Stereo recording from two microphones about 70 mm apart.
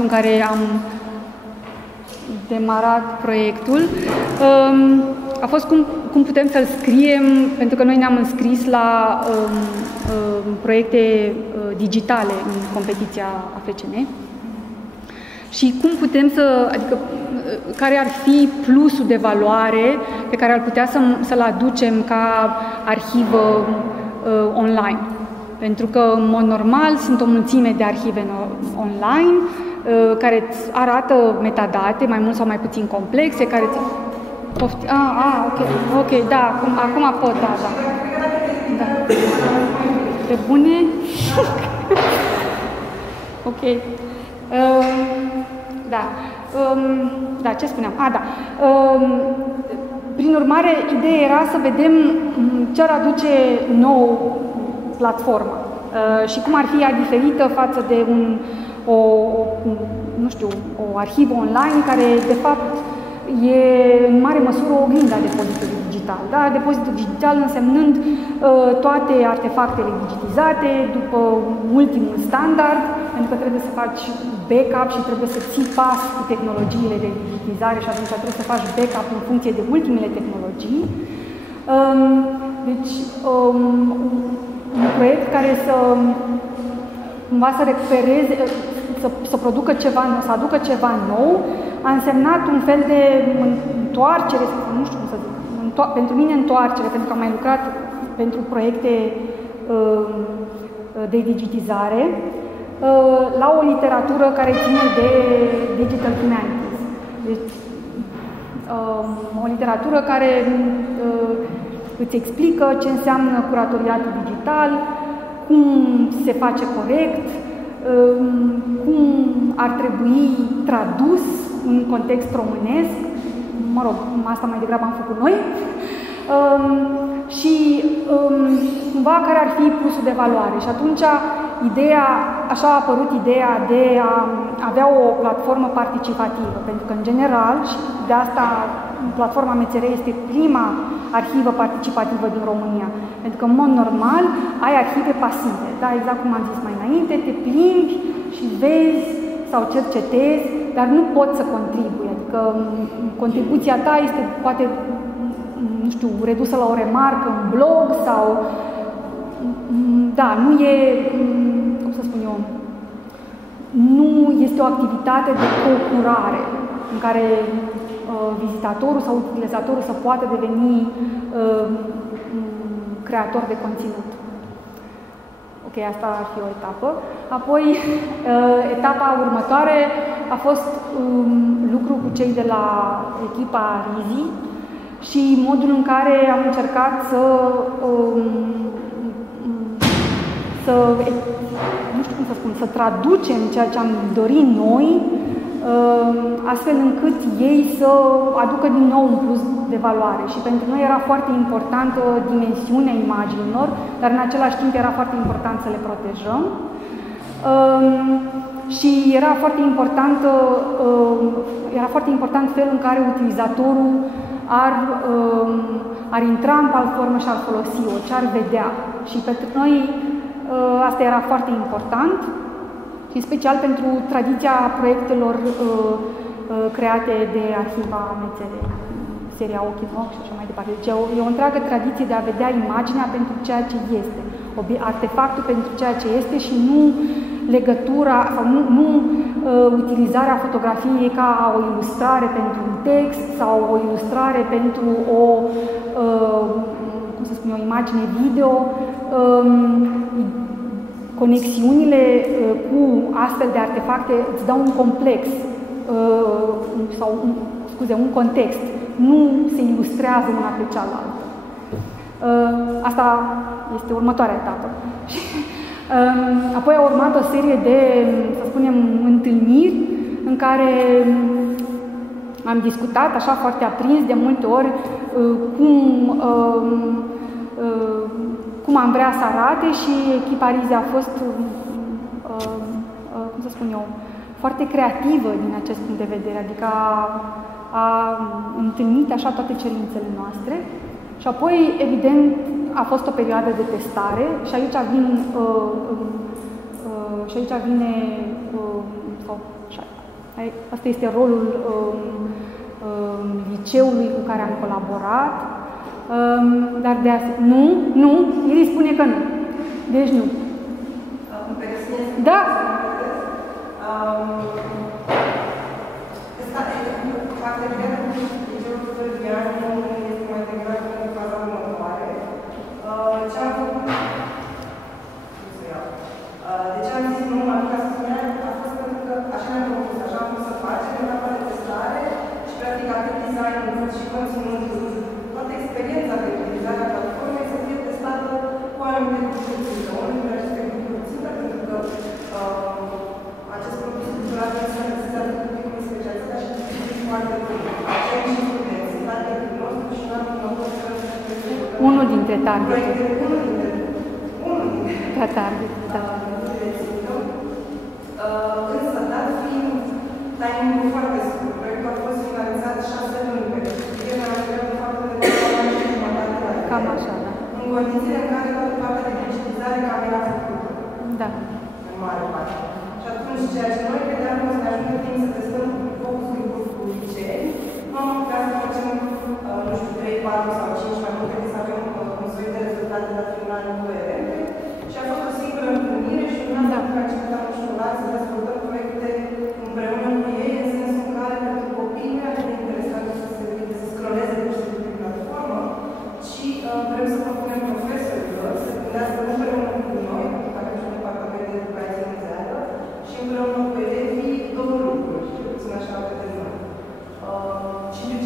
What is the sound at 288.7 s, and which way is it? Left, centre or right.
A woman's voice, centre.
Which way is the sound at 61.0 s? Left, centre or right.
Centre.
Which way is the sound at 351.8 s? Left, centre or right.
Centre.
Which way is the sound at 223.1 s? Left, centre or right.
Right.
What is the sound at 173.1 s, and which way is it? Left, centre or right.
A woman's voice, right.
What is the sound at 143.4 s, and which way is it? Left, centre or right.
A woman's voice, centre.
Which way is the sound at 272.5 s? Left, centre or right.
Right.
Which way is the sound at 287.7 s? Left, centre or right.
Centre.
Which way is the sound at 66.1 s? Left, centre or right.
Centre.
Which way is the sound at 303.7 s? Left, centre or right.
Centre.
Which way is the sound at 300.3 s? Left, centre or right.
Centre.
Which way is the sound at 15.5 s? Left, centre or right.
Centre.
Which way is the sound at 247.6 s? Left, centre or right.
Right.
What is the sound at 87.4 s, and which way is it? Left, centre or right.
A woman's voice, right.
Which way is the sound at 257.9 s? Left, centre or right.
Right.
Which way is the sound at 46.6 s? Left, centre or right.
Centre.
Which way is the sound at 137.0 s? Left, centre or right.
Right.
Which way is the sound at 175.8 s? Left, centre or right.
Right.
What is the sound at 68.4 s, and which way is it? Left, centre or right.
A woman's voice, centre.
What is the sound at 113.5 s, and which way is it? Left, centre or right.
A woman's voice, centre.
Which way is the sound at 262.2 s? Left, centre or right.
Right.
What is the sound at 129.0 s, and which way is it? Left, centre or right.
A woman's voice, right.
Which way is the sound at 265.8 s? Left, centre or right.
Right.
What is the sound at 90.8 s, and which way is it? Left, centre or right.
A woman's voice, right.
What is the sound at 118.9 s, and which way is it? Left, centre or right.
A woman's voice, centre.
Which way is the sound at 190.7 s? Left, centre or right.
Right.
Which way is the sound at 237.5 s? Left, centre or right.
Right.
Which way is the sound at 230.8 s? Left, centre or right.
Centre.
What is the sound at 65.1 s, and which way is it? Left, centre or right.
Speech, right.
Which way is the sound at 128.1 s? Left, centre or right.
Centre.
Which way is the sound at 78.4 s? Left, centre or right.
Right.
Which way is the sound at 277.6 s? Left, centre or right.
Centre.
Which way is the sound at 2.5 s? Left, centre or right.
Centre.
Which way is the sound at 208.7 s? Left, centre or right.
Centre.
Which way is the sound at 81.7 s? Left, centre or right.
Right.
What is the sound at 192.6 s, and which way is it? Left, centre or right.
A woman's voice, right.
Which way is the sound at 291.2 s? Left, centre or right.
Centre.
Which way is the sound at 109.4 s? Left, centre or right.
Right.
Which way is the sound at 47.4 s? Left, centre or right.
Centre.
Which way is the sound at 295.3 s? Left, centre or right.
Centre.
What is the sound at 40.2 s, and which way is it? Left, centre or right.
Speech, centre.